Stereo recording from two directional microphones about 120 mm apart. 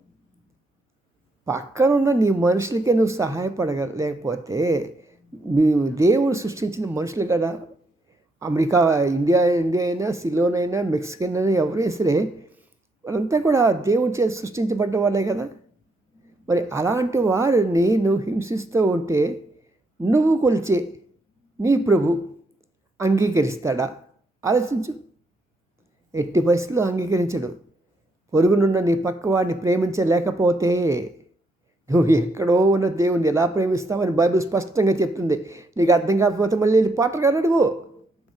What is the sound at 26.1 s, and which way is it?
Speech, 25° right (ahead or behind).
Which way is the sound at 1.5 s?
25° right (ahead or behind).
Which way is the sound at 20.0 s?
20° right (ahead or behind).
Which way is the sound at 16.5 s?
25° right (ahead or behind).